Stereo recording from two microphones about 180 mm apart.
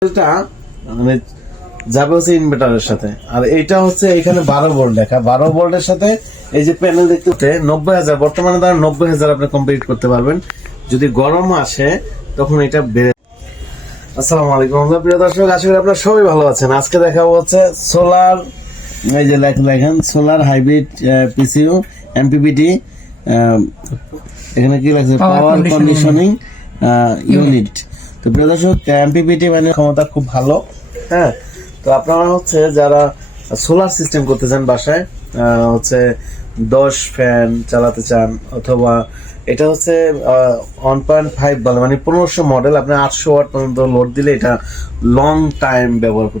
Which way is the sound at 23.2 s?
40° left (ahead or behind).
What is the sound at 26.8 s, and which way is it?
Speech, 40° left (ahead or behind).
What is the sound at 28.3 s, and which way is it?
Speech, 40° left (ahead or behind).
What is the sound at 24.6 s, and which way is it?
Speech, 40° left (ahead or behind).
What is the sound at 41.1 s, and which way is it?
Speech, 15° left (ahead or behind).